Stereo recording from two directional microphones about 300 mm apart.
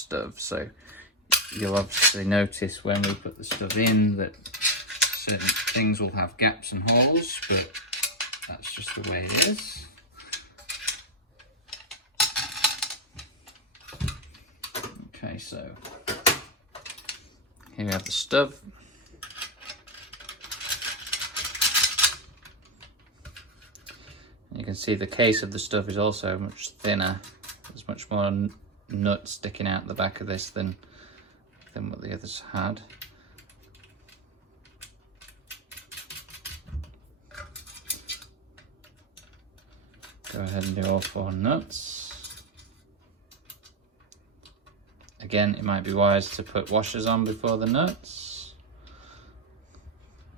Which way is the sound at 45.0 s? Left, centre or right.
Right.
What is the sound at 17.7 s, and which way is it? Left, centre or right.
Speech, centre.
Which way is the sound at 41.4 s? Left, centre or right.
Right.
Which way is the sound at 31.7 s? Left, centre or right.
Right.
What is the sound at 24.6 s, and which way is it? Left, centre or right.
Speech, centre.